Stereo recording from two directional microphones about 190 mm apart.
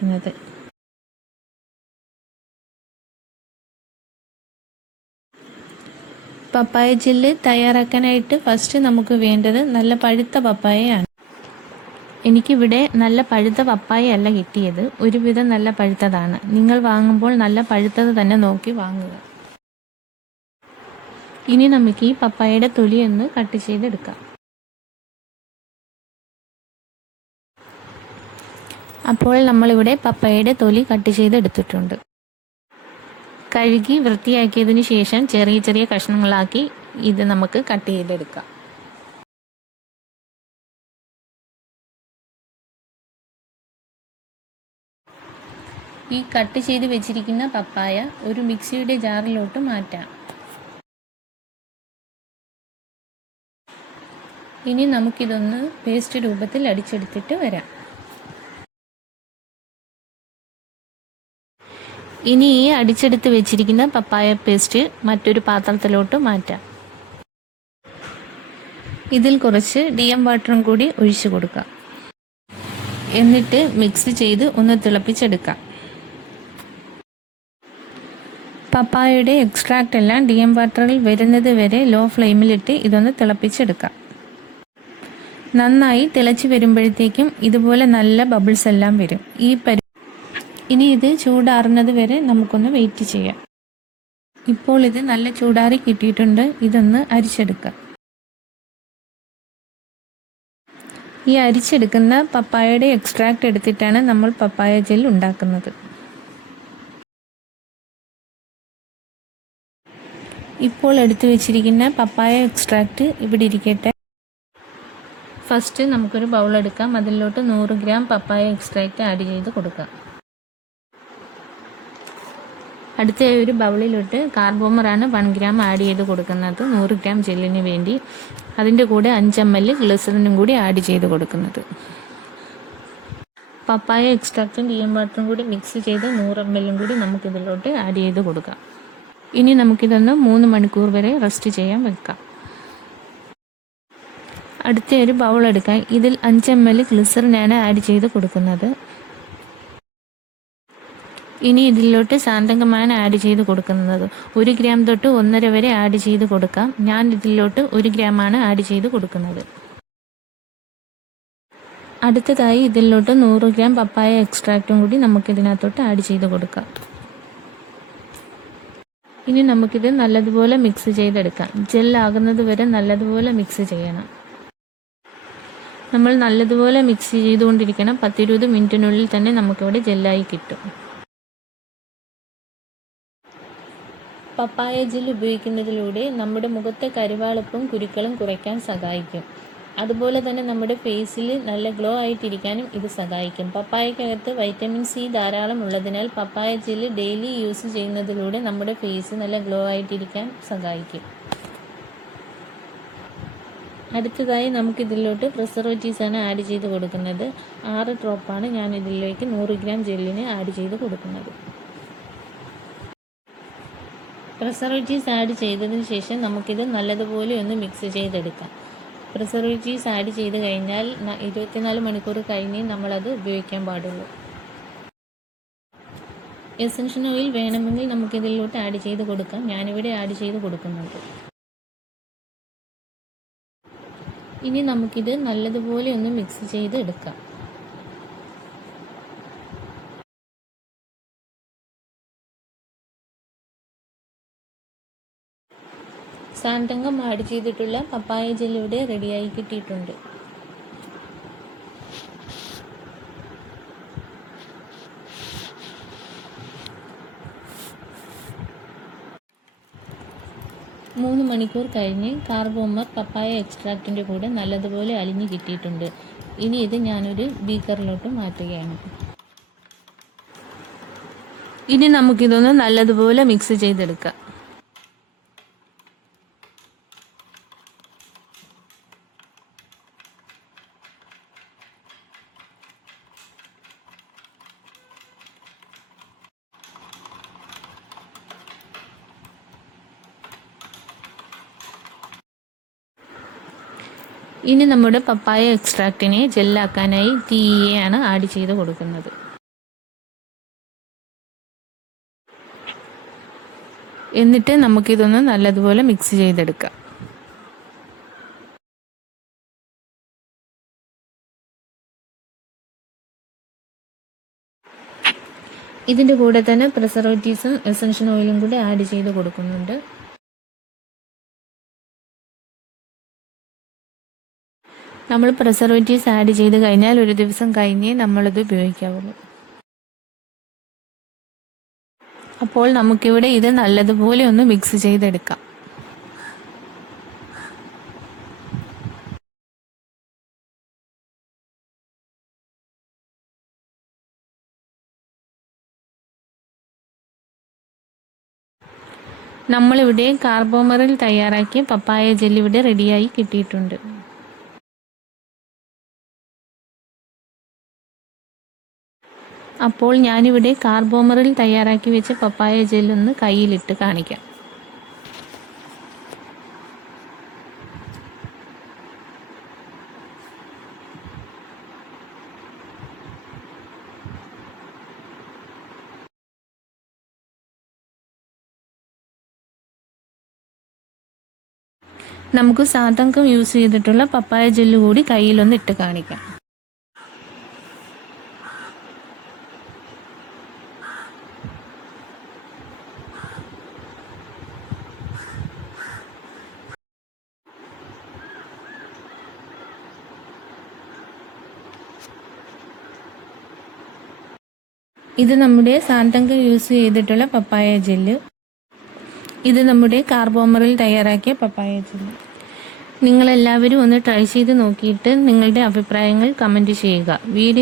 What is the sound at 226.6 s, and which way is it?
Speech, 30° right (ahead or behind).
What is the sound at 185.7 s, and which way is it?
A woman's voice, 30° right (ahead or behind).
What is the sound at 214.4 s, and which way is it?
Speech, 35° right (ahead or behind).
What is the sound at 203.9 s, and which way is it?
A woman's voice, 25° right (ahead or behind).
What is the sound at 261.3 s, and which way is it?
Speech, 30° right (ahead or behind).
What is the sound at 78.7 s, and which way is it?
A woman's voice, 60° right (ahead or behind).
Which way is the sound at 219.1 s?
30° right (ahead or behind).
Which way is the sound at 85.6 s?
65° right (ahead or behind).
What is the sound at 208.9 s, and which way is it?
Speech, 30° right (ahead or behind).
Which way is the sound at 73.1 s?
70° right (ahead or behind).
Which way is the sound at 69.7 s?
65° right (ahead or behind).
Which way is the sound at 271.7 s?
70° right (ahead or behind).